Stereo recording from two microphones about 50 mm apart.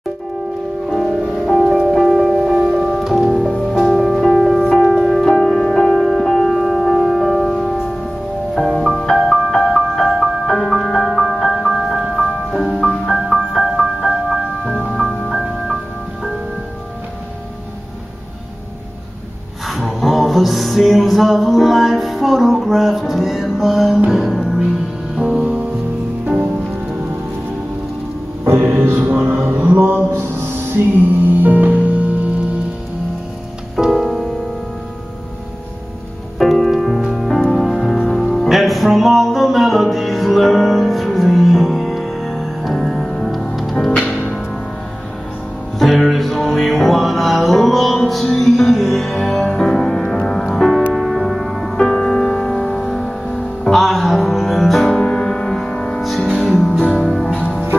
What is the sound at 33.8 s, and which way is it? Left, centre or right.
Music, centre.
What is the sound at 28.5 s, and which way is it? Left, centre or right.
Music, right.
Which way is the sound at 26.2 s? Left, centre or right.
Right.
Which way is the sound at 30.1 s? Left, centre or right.
Right.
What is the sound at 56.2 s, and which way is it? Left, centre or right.
Music, centre.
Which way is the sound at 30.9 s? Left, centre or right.
Right.